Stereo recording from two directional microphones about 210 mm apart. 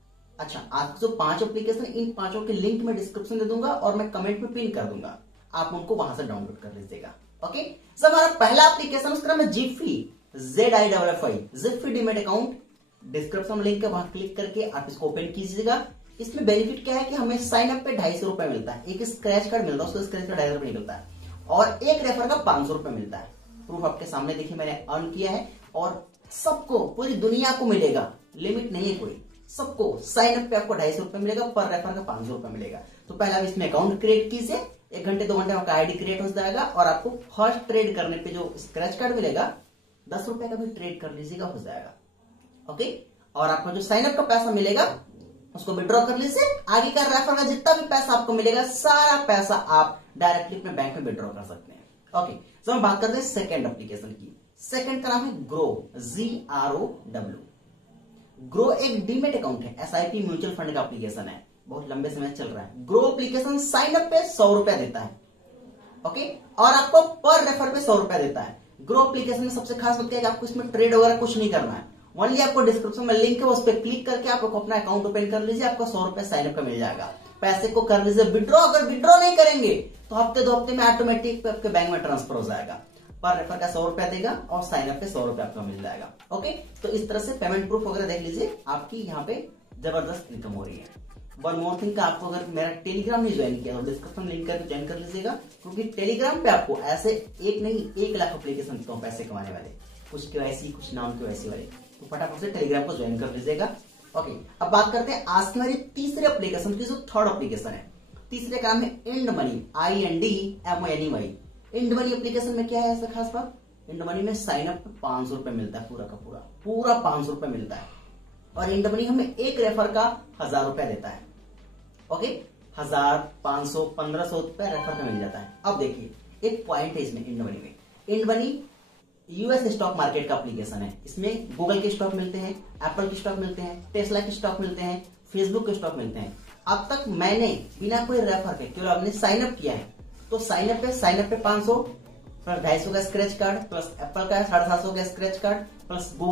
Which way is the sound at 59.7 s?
15° right (ahead or behind).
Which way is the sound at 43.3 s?
15° right (ahead or behind).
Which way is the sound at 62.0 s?
15° right (ahead or behind).